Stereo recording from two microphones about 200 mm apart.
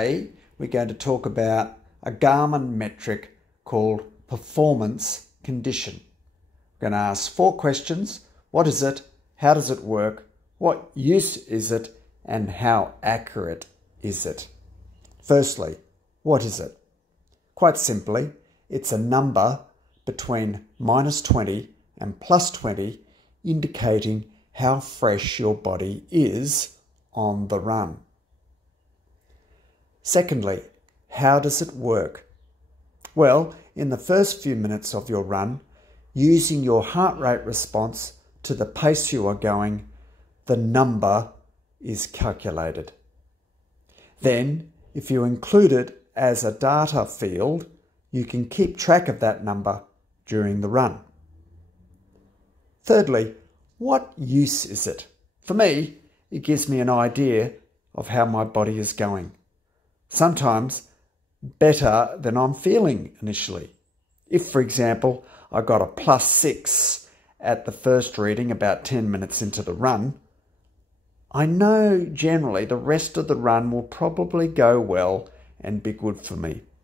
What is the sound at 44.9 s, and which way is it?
Speech, 10° right (ahead or behind).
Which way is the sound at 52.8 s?
15° right (ahead or behind).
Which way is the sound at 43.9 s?
10° right (ahead or behind).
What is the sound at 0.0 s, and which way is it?
Speech, centre (ahead or behind).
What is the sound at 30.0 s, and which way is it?
Speech, 20° right (ahead or behind).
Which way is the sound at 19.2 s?
15° right (ahead or behind).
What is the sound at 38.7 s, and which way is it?
Speech, 10° right (ahead or behind).